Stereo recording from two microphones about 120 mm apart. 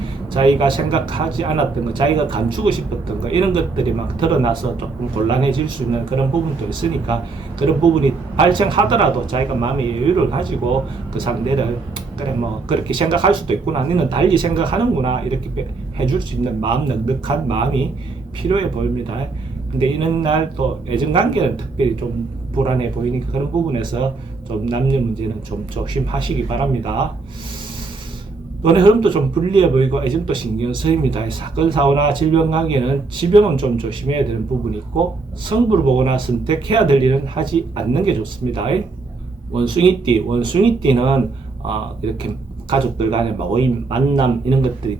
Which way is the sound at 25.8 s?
40° right (ahead or behind).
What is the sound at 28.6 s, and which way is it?
Speech, 40° right (ahead or behind).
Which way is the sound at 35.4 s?
45° right (ahead or behind).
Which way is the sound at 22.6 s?
40° right (ahead or behind).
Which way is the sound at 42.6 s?
45° right (ahead or behind).